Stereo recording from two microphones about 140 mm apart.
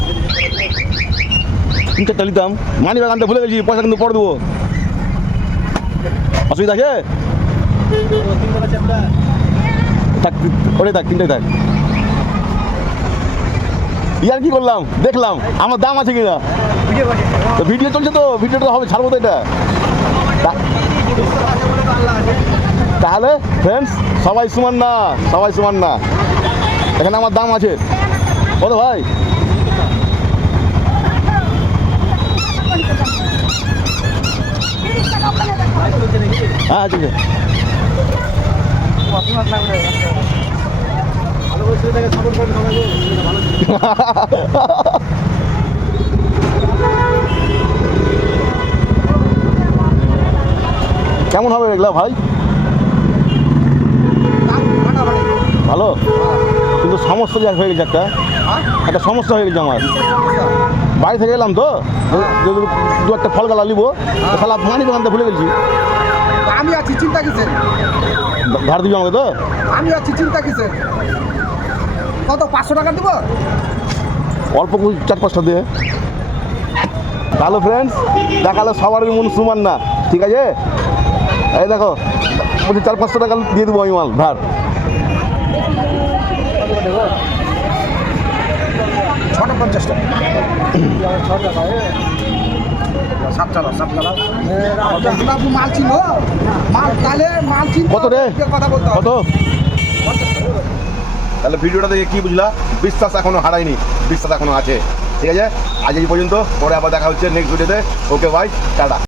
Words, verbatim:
তিন চারটা নিতাম, মানি ব্যাগ আনতে ভুলে গেছি, পয়সা কিন্তু পরে দেবো। অসুবিধা আছে? থাক, ওটাই থাক, তিনটাই থাক। ইয়ার কি করলাম দেখলাম আমার দাম আছে কিনা। ভিডিও চলছে তো, ভিডিওটা হবে, ছাড়বো তো এটা। তাহলে ফ্রেন্ডস সবাই সমান না, সবাই সমান না, এখানে আমার দাম আছে। বলো ভাই, হ্যাঁ ঠিক আছে। কেমন হবে এগুলা ভাই? ভালো, কিন্তু সমস্যা হয়ে গেছে, একটা একটা সমস্যা হয়ে গেছে আমার। বাড়ি থেকে এলাম তো, দু একটা ফল গালা নিবো, তাহলে মানি দোকানতে ভুলে গেছি। আমি আছি, চিন্তা কিসের? ধার দিবি আমাকে তো? আমি আছি, চিন্তা কিসের? কত, পাঁচশো টাকা দেবো? অল্প চার পাঁচটা দিয়ে। তাহলে ফ্রেন্ডস দেখালো সবার মন সমান না, ঠিক আছে? এই দেখো বলছি চার পাঁচশো টাকা দিয়ে দেবো আমি মাল ধার। ছটা পঞ্চাশ টাকা, মাল ছিল মাল, তাহলে মাল ছিল কত রে? কথা বলতে কত? তাহলে ভিডিওটা দেখে কি বুঝলা? বিশ্বাস এখনো হারায়নি, বিশ্বাস এখনো আছে, ঠিক আছে? আজ এই পর্যন্ত, পরে আবার দেখা হচ্ছে নেক্সট ভিডিওতে। ওকে ভাই, টাটা।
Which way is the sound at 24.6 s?
60° left (ahead or behind).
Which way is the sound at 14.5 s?
45° left (ahead or behind).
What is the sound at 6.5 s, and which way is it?
A man's voice, 45° left (ahead or behind).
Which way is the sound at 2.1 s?
55° left (ahead or behind).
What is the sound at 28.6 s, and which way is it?
Speech, 40° left (ahead or behind).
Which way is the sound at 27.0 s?
40° left (ahead or behind).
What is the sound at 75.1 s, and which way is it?
Speech, 35° left (ahead or behind).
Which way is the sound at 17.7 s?
45° left (ahead or behind).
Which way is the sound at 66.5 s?
20° left (ahead or behind).